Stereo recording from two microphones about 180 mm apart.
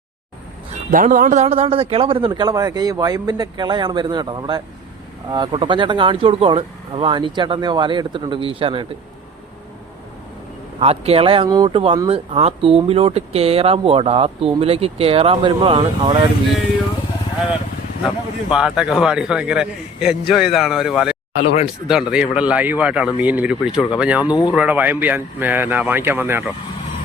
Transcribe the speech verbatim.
ദാണ്ട് ദാണ്ട് ദാണ്ട് ദാണ്ട് കിള വരുന്നുണ്ട്. കിള ഈ വയമ്പിൻ്റെ കിളയാണ് വരുന്നത് കേട്ടോ. നമ്മുടെ കുട്ടപ്പൻ ചേട്ടൻ കാണിച്ചു കൊടുക്കുവാണ്. അപ്പോൾ അനിച്ചേട്ടൻ വല എടുത്തിട്ടുണ്ട് വീശാനായിട്ട്. ആ കിള അങ്ങോട്ട് വന്ന് ആ തൂമ്പിലോട്ട് കയറാൻ പോവാട്ടോ. ആ തൂമ്പിലേക്ക് കയറാൻ വരുമ്പോഴാണ് അവിടെ ഒരു പാട്ടൊക്കെ പാടി ഭയങ്കര എൻജോയ് ചെയ്താണ് ഒരു വല. ഹലോ ഫ്രണ്ട്സ്, ഇതുണ്ട് ഇവിടെ ലൈവായിട്ടാണ് മീൻ ഇവർ പിടിച്ചു കൊടുക്കുക. അപ്പോൾ ഞാൻ നൂറ് രൂപയുടെ വയമ്പ് ഞാൻ വാങ്ങിക്കാൻ വന്നേ കേട്ടോ.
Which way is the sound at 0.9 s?
45° right (ahead or behind).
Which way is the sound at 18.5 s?
5° right (ahead or behind).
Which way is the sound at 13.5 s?
35° right (ahead or behind).